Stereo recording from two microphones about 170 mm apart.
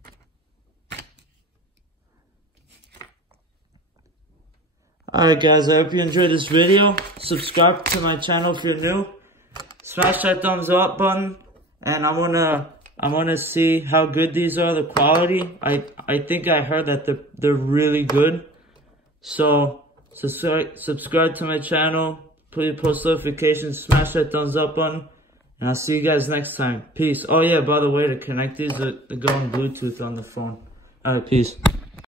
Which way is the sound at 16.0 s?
10° right (ahead or behind).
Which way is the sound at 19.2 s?
10° right (ahead or behind).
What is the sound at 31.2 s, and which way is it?
Speech, 40° right (ahead or behind).